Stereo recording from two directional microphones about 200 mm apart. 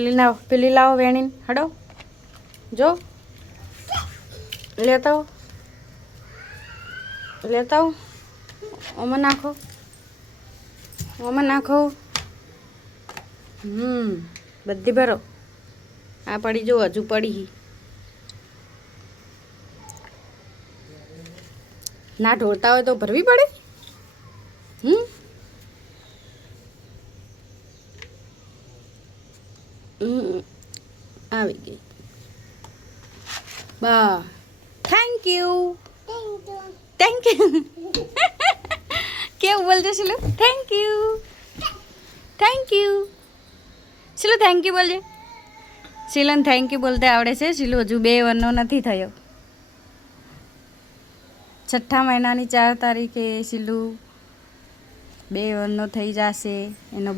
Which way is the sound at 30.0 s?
30° right (ahead or behind).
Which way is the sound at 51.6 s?
20° left (ahead or behind).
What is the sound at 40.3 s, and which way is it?
A woman's voice, 10° left (ahead or behind).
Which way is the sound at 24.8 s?
20° right (ahead or behind).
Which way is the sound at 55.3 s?
15° left (ahead or behind).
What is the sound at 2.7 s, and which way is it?
Speech, 5° right (ahead or behind).